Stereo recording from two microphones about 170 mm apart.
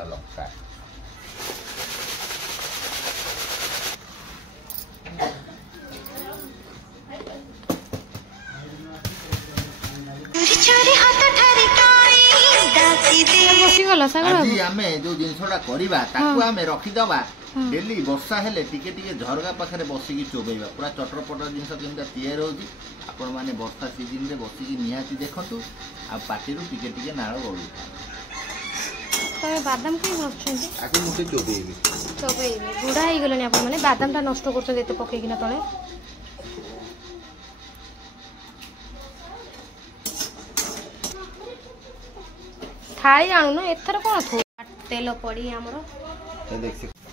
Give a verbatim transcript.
alongside. आमे जो जिनसटा करिबा ताकू आमे रखी दबा डेली वर्षा हेले टिके टिके झरगा पाखरे बसिकी चोबैबा पूरा चटरपटर जिनस केनता तैयार होजी आपण माने वर्षा सीजन रे बसिकी निहाती देखंतु आ पाटी रु टिके टिके नाळ गळु तमे बादाम के भरछंती आके मुटे चोबैबी चोबैबी गुडा ही गलनी आपण माने बादाम ता नष्ट करछन एते पकेकी ना तळे खाई जानू ना एथर कोन थो तेल पड़ी हमरो ए देख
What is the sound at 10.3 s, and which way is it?
Music, 60° right (ahead or behind).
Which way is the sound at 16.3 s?
Centre (ahead or behind).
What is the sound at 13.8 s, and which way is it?
Speech, 10° left (ahead or behind).